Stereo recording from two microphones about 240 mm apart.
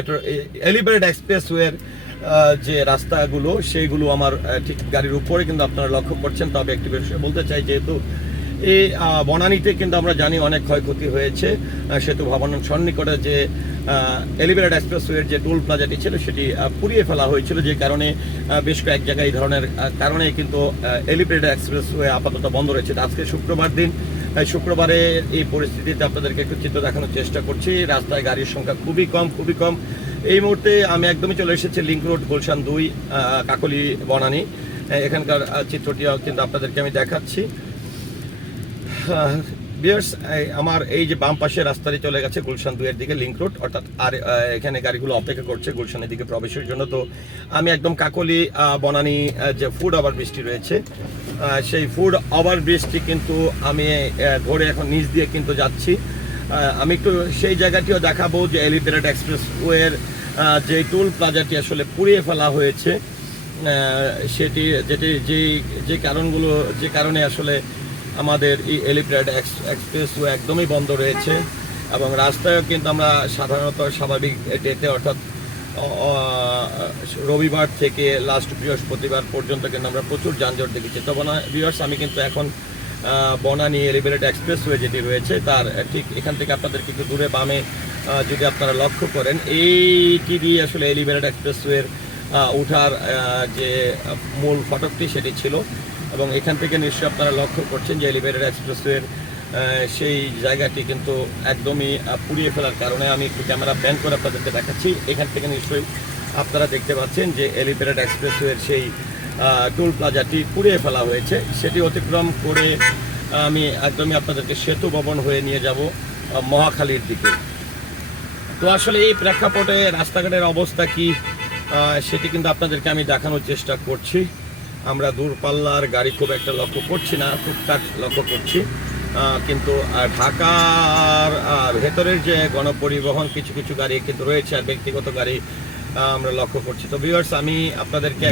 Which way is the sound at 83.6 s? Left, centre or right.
Centre.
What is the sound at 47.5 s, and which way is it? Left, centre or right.
Speech, centre.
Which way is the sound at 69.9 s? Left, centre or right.
Right.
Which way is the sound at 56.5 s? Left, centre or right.
Centre.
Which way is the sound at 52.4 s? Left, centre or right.
Centre.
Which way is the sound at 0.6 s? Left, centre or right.
Centre.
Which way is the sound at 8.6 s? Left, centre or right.
Centre.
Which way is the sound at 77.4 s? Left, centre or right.
Centre.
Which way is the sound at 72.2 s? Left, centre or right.
Right.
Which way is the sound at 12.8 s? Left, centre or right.
Centre.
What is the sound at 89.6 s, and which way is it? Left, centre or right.
Speech, centre.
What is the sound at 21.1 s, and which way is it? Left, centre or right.
Speech, centre.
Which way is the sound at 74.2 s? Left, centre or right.
Centre.